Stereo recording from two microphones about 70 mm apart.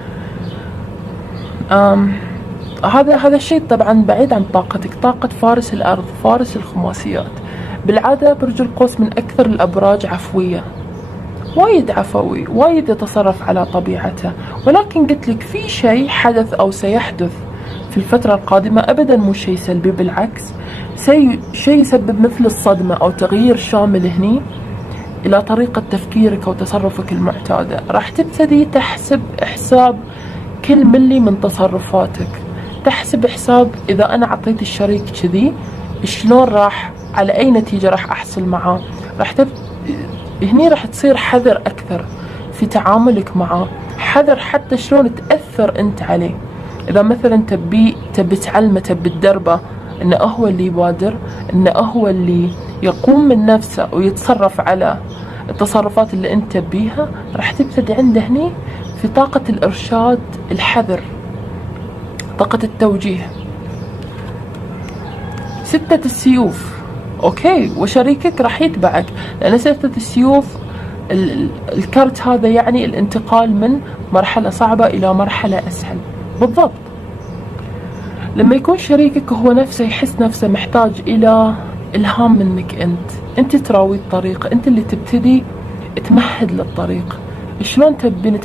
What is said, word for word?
أم هذا هذا الشيء طبعا بعيد عن طاقتك، طاقة فارس الأرض، فارس الخماسيات. بالعادة برج القوس من أكثر الأبراج عفوية، وايد عفوي، وايد يتصرف على طبيعته، ولكن قلت لك في شيء حدث أو سيحدث في الفترة القادمة أبدا مو شيء سلبي، بالعكس شيء يسبب مثل الصدمة أو تغيير شامل هني إلى طريقة تفكيرك أو تصرفك المعتادة. راح تبتدي تحسب حساب كل ملي من تصرفاتك، تحسب حساب إذا أنا عطيت الشريك كذي شلون راح، على أي نتيجة راح أحصل معاه. راح تب... هني راح تصير حذر أكثر في تعاملك معاه، حذر حتى شلون تأثر أنت عليه. إذا مثلا تبي تبي تعلمه، تبي تدربه إنه هو اللي يبادر، إنه هو اللي يقوم من نفسه ويتصرف على التصرفات اللي أنت تبيها، راح تبتدي عنده هني في طاقة الإرشاد، الحذر، طاقة التوجيه. ستة السيوف، أوكي، وشريكك راح يتبعك، لأن ستة السيوف الكارت هذا يعني الانتقال من مرحلة صعبة إلى مرحلة أسهل. بالضبط، لما يكون شريكك هو نفسه يحس نفسه محتاج إلى إلهام منك أنت، أنت تراوي الطريق، أنت اللي تبتدي تمهد للطريق. شلون تبين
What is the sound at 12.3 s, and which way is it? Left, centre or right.
A woman's voice, centre.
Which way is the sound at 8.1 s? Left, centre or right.
Left.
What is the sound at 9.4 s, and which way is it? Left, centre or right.
A woman's voice, centre.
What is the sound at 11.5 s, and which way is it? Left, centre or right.
A woman's voice, centre.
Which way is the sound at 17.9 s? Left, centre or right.
Centre.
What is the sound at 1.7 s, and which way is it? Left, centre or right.
A woman's voice, centre.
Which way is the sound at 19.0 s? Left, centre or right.
Left.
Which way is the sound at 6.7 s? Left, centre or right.
Centre.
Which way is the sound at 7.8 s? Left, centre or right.
Centre.